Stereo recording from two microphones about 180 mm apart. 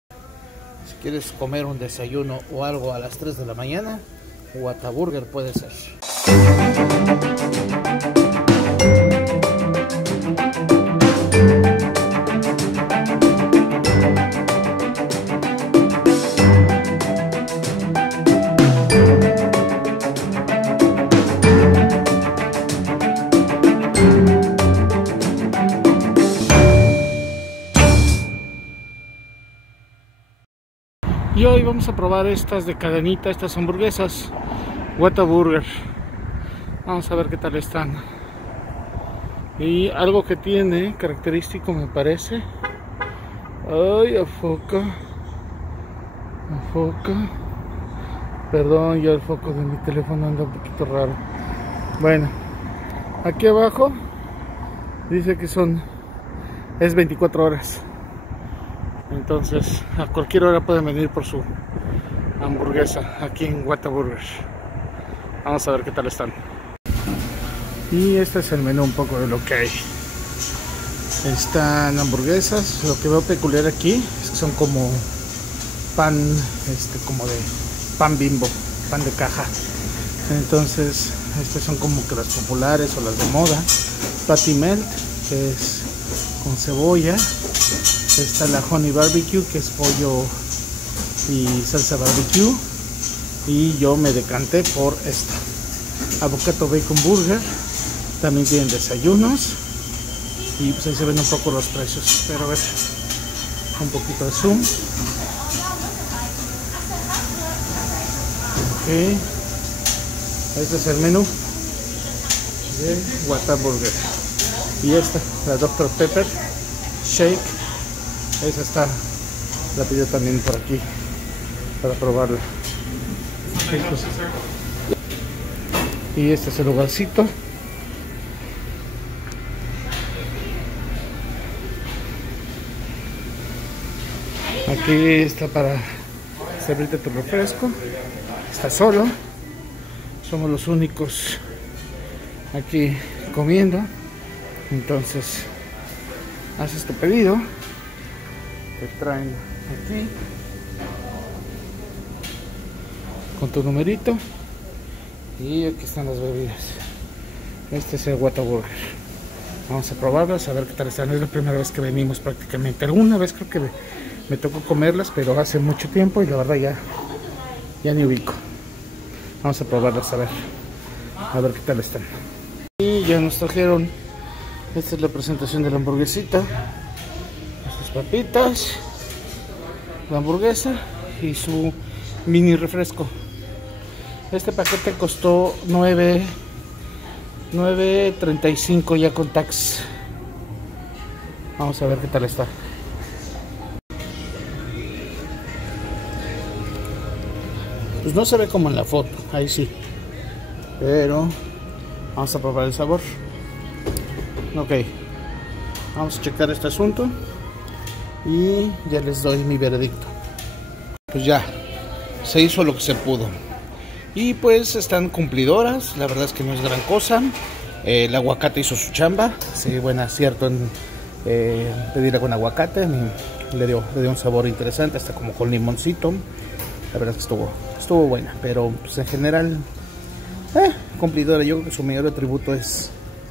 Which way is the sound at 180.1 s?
Centre (ahead or behind).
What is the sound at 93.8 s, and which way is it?
Speech, centre (ahead or behind).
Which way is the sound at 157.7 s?
5° right (ahead or behind).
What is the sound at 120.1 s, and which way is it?
Speech, 5° right (ahead or behind).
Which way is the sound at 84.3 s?
5° right (ahead or behind).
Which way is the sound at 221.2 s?
15° right (ahead or behind).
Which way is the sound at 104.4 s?
5° left (ahead or behind).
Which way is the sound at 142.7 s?
Centre (ahead or behind).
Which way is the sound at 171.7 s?
10° right (ahead or behind).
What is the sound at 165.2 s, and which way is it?
Speech, 15° right (ahead or behind).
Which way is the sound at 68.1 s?
10° left (ahead or behind).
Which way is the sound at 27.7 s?
Centre (ahead or behind).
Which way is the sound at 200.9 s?
20° left (ahead or behind).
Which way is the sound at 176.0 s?
15° left (ahead or behind).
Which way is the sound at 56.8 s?
10° right (ahead or behind).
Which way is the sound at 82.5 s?
5° right (ahead or behind).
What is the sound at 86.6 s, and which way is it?
Speech, 10° right (ahead or behind).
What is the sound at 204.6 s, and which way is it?
Speech, centre (ahead or behind).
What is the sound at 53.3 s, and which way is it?
Speech, 5° right (ahead or behind).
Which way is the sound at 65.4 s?
Centre (ahead or behind).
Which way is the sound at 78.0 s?
5° right (ahead or behind).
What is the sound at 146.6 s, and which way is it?
Speech, 10° left (ahead or behind).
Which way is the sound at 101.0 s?
5° right (ahead or behind).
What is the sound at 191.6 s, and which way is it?
Speech, 5° left (ahead or behind).